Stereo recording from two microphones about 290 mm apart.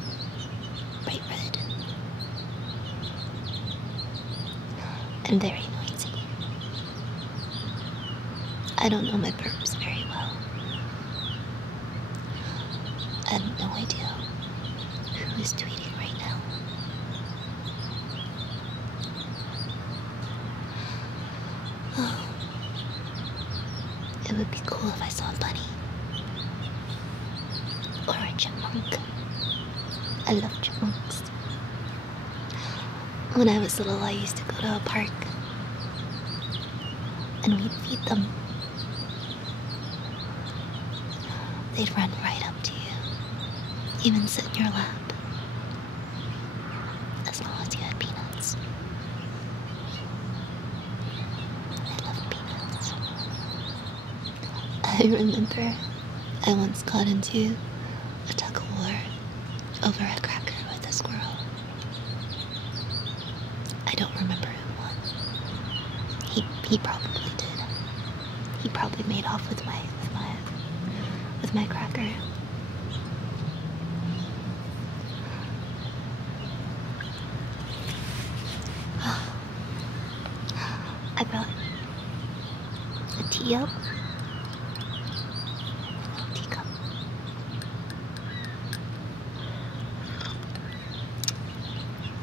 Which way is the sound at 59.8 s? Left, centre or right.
Right.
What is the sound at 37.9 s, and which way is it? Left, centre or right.
Speech, centre.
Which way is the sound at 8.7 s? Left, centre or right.
Centre.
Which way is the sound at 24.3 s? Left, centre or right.
Centre.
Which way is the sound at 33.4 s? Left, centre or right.
Centre.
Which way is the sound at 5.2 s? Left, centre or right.
Centre.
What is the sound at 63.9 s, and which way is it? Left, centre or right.
Whispering, right.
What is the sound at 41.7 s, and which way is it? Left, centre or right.
Speech, centre.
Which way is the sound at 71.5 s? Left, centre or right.
Centre.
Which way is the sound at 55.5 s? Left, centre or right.
Centre.